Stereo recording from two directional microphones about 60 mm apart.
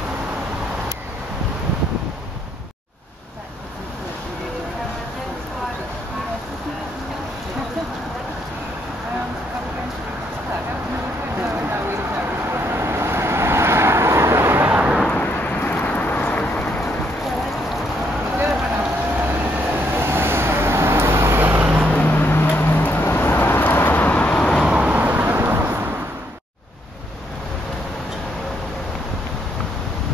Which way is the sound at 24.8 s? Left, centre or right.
Right.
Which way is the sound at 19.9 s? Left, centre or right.
Right.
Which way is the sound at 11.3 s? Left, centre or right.
Right.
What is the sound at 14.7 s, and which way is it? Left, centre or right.
Vehicle, right.